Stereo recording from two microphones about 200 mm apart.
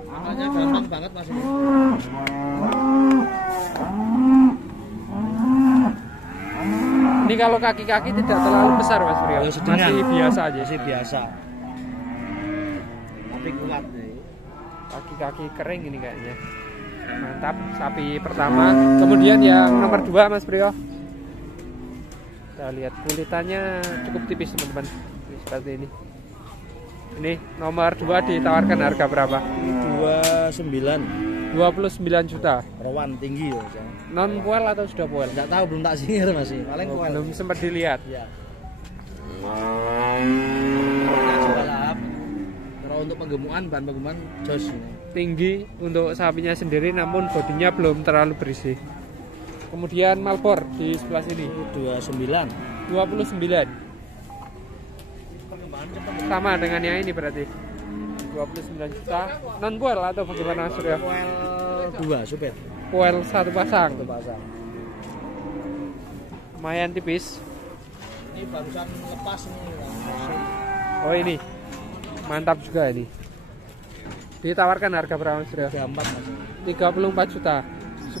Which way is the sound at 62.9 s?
35° right (ahead or behind).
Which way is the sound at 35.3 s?
45° left (ahead or behind).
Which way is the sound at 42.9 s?
60° left (ahead or behind).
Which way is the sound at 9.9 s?
Centre (ahead or behind).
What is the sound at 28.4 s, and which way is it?
Speech, 5° left (ahead or behind).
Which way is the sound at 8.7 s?
Centre (ahead or behind).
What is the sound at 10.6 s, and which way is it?
A man's voice, 50° right (ahead or behind).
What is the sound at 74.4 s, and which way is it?
Speech, 15° right (ahead or behind).